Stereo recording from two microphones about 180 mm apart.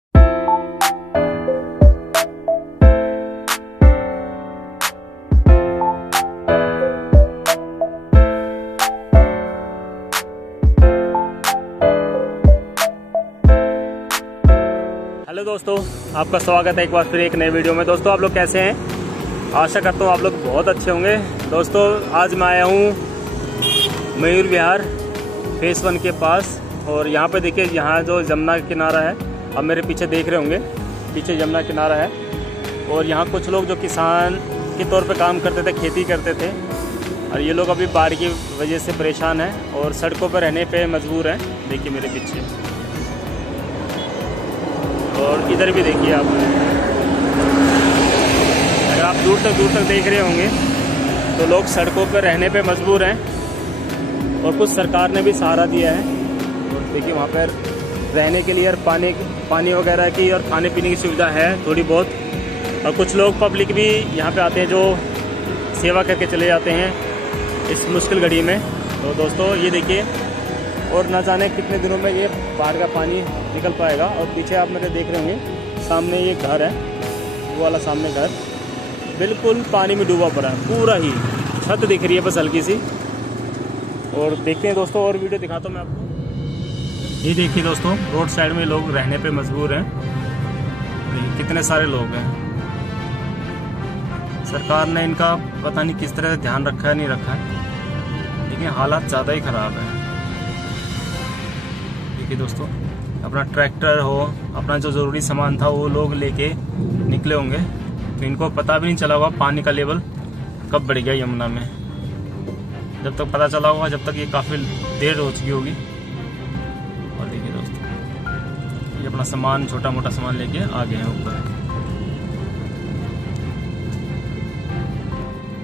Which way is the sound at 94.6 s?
15° left (ahead or behind).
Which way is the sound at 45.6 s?
Centre (ahead or behind).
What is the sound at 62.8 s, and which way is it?
Speech, 5° left (ahead or behind).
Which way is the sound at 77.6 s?
20° right (ahead or behind).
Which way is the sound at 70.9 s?
15° right (ahead or behind).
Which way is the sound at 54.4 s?
10° right (ahead or behind).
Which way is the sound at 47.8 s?
30° left (ahead or behind).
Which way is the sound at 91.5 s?
15° left (ahead or behind).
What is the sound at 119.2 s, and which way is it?
Speech, 10° left (ahead or behind).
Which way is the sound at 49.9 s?
Centre (ahead or behind).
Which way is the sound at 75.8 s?
20° right (ahead or behind).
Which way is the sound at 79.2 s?
15° right (ahead or behind).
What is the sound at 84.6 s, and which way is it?
Speech, 10° left (ahead or behind).